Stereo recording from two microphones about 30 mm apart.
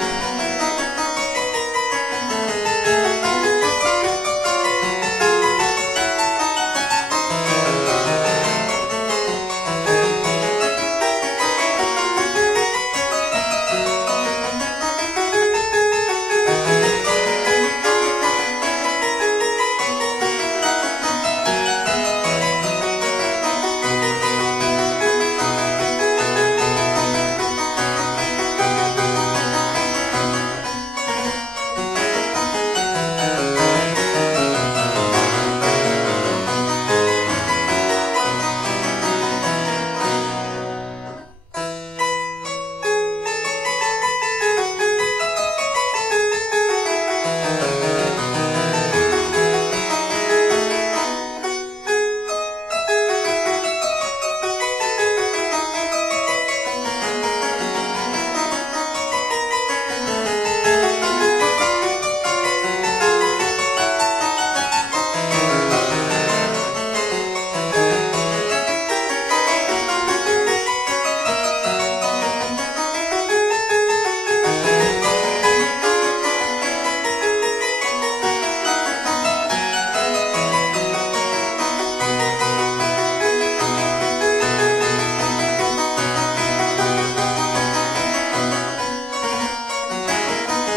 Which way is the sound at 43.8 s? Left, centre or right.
Left.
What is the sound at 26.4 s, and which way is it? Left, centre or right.
Music, left.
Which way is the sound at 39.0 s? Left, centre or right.
Left.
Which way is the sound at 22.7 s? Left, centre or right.
Left.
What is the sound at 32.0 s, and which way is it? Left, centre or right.
Music, left.